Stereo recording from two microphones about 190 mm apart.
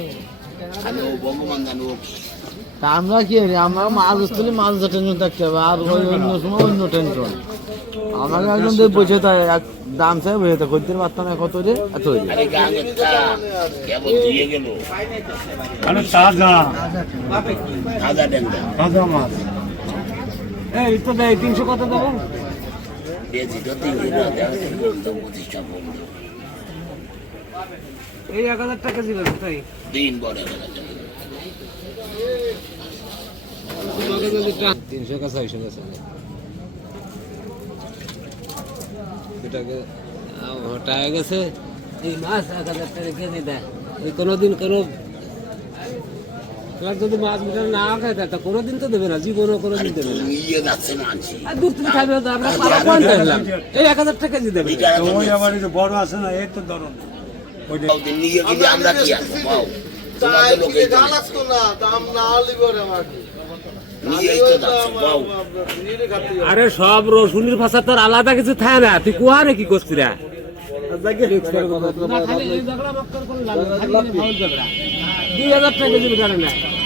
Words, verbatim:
আমরা কি আমরা মাছ ধরতে মাছ টেনশন থাকতে হবে আর ওই অন্য সময় অন্য টেনশন। আমাকে একজন বসে থাকে দাম চাই বসে থাকে খদ্দের পারতাম না কত রে এত এই তো দেয় তিনশো কত দেবো এই এক হাজার টাকা দিবেন তাই দিন বড় তিনশো का ছয়শো का এটাকে হটায় গেছে এই মাছ এক হাজার টাকা কেজি দেয় এই কোনোদিন কোনো যদি মাছ মিটার না খায় তা কোনোদিন তো দেবে না জীবনও কোনোদিন দেবে না আর দূর থেকে খাবে আমরা এই এক হাজার টাকা কেজি দেবে আমার বড় আছে না এর তো ধরুন নিয়ে গেলে আমরা কি পাও তোমাদের লোকে জানাস তো না দাম না লিবো রে আমাকে আরে সব রসুনের ভাষা তোর আলাদা কিছু থাকে না তুই কুয়া রে কি করছিস রে দুই হাজার টাকা কেজি কারণে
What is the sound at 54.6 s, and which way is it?
A man's voice, 45° left (ahead or behind).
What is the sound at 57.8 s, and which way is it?
Speech, 75° left (ahead or behind).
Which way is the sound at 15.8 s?
35° left (ahead or behind).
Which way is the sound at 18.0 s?
90° left.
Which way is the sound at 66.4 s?
25° right (ahead or behind).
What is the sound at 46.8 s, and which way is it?
Speech, 20° right (ahead or behind).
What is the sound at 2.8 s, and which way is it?
A man's voice, 25° right (ahead or behind).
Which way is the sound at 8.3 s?
25° right (ahead or behind).